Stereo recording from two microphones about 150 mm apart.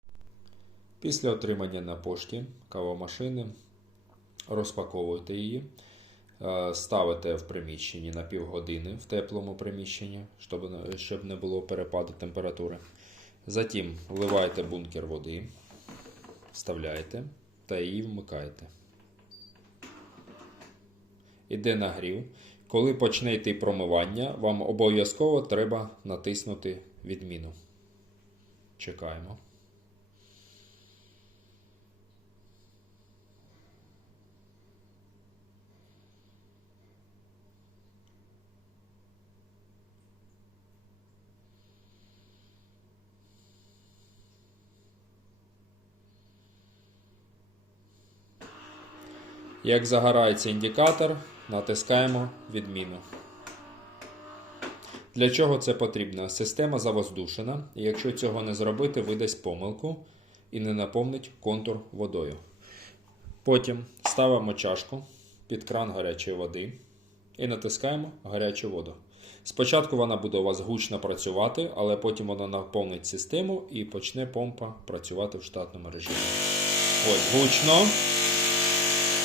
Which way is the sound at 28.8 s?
55° right (ahead or behind).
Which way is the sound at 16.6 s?
55° right (ahead or behind).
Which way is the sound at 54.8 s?
55° right (ahead or behind).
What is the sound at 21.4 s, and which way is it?
Speech, 50° right (ahead or behind).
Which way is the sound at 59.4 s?
50° right (ahead or behind).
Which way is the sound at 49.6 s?
50° right (ahead or behind).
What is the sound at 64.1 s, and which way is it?
Speech, 50° right (ahead or behind).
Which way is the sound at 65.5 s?
40° right (ahead or behind).